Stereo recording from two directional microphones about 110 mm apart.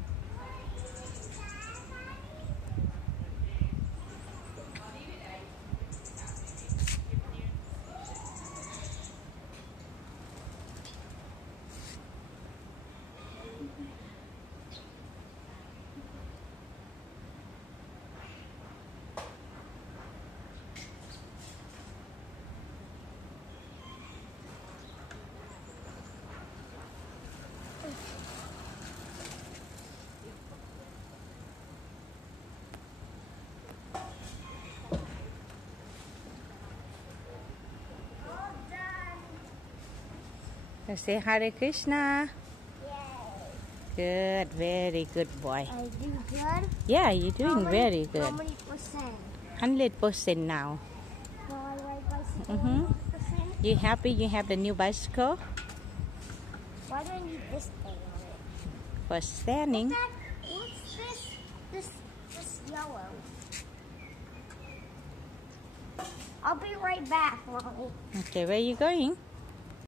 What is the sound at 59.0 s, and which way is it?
Speech, 5° right (ahead or behind).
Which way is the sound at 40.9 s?
15° right (ahead or behind).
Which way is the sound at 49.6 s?
10° right (ahead or behind).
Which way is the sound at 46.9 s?
15° right (ahead or behind).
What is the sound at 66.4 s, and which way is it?
Speech, 10° right (ahead or behind).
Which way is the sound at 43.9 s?
15° right (ahead or behind).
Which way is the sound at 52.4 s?
10° right (ahead or behind).